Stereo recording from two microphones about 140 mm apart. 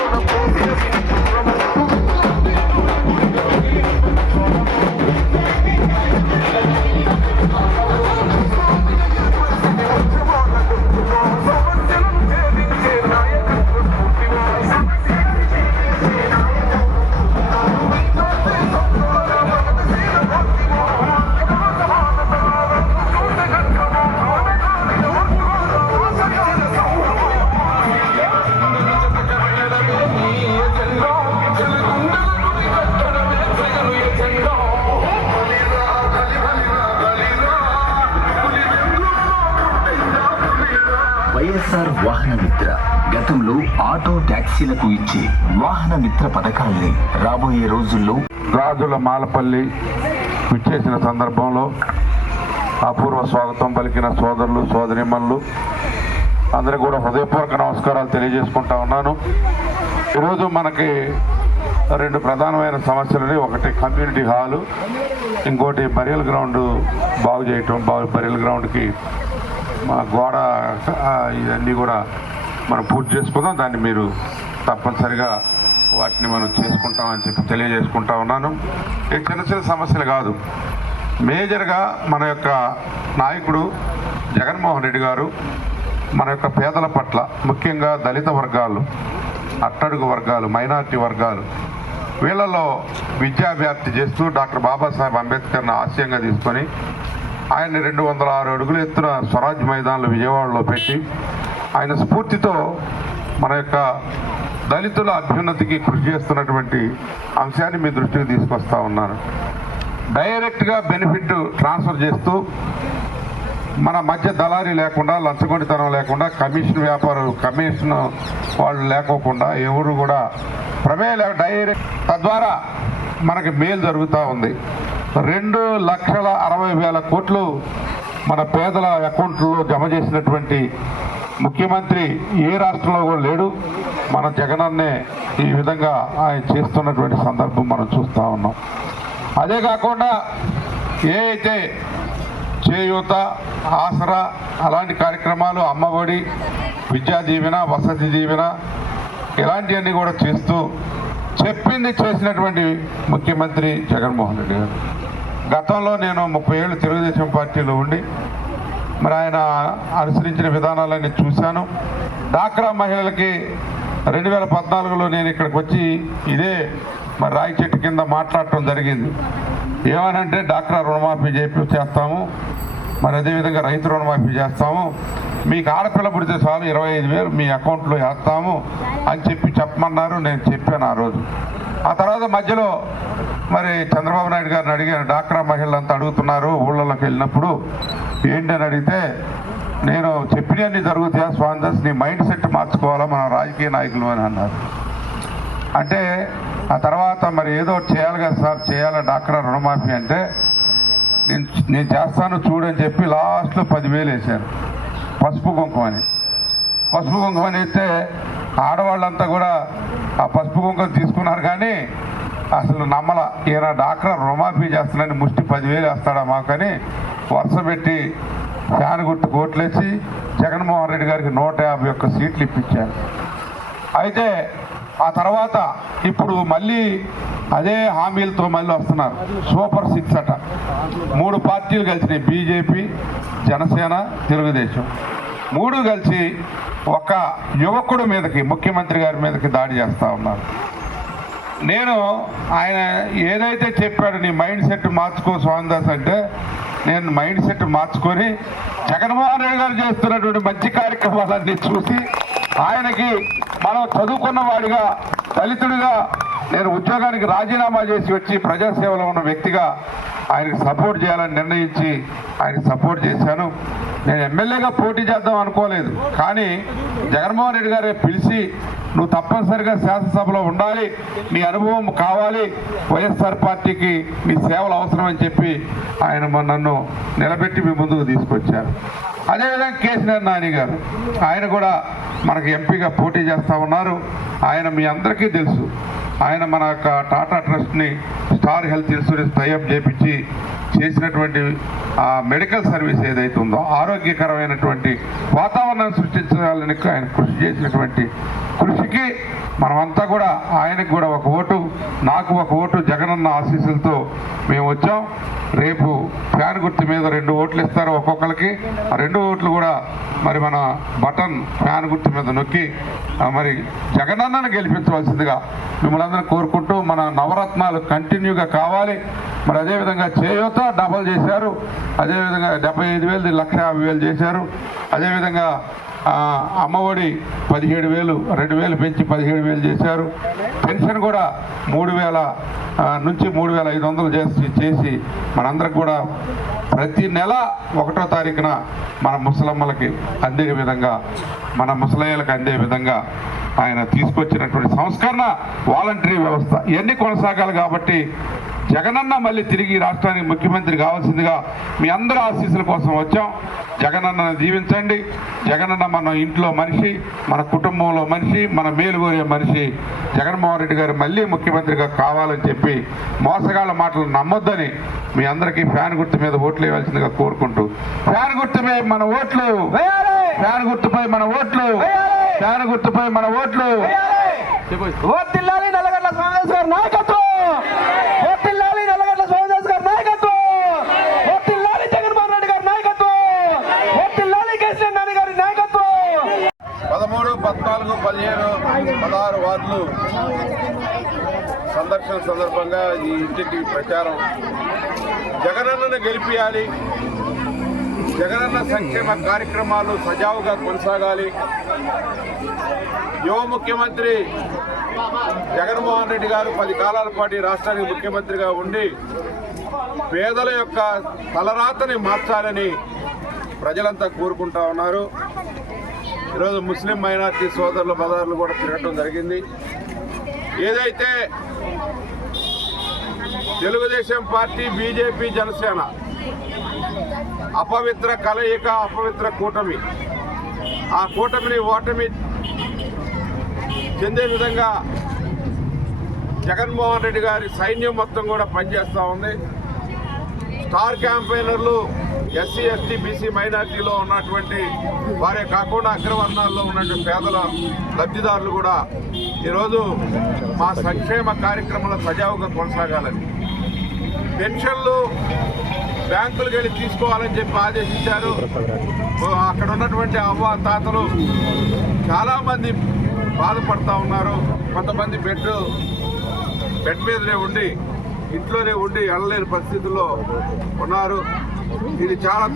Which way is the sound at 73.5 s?
35° right (ahead or behind).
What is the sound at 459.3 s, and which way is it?
Speech, centre (ahead or behind).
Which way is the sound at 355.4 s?
30° left (ahead or behind).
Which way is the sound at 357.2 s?
Centre (ahead or behind).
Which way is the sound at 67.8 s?
5° right (ahead or behind).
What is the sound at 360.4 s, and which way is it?
A man's voice, 35° right (ahead or behind).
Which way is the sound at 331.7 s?
5° left (ahead or behind).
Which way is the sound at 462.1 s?
Centre (ahead or behind).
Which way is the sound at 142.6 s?
40° right (ahead or behind).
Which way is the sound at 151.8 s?
40° right (ahead or behind).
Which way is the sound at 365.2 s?
Centre (ahead or behind).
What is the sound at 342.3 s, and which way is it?
A man's voice, 35° left (ahead or behind).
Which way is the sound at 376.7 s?
35° right (ahead or behind).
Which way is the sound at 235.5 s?
5° left (ahead or behind).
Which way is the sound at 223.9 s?
10° left (ahead or behind).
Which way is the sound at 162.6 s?
5° left (ahead or behind).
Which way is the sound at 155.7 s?
Centre (ahead or behind).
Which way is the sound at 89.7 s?
20° right (ahead or behind).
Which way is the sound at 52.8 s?
10° right (ahead or behind).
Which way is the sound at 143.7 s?
40° right (ahead or behind).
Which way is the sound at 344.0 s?
Centre (ahead or behind).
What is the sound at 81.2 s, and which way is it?
A man's voice, 15° right (ahead or behind).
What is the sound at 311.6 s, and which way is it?
Speech, 20° right (ahead or behind).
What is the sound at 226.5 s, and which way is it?
A man's voice, 10° left (ahead or behind).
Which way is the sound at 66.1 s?
35° right (ahead or behind).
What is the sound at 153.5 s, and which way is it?
A man's voice, 35° right (ahead or behind).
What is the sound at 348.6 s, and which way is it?
A man's voice, 35° left (ahead or behind).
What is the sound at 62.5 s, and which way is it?
A man's voice, centre (ahead or behind).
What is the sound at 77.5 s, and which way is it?
Speech, centre (ahead or behind).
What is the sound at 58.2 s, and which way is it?
A man's voice, 35° right (ahead or behind).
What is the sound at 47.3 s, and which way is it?
A man's voice, 10° right (ahead or behind).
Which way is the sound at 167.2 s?
10° left (ahead or behind).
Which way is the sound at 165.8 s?
40° right (ahead or behind).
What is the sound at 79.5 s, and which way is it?
A man's voice, 15° right (ahead or behind).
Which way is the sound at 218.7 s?
5° left (ahead or behind).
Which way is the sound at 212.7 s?
5° left (ahead or behind).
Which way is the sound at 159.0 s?
5° left (ahead or behind).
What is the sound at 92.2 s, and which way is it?
A man's voice, 20° right (ahead or behind).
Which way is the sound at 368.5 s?
Centre (ahead or behind).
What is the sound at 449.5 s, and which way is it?
Speech, 5° right (ahead or behind).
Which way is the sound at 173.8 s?
5° left (ahead or behind).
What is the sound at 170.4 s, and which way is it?
A man's voice, 5° left (ahead or behind).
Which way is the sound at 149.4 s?
35° right (ahead or behind).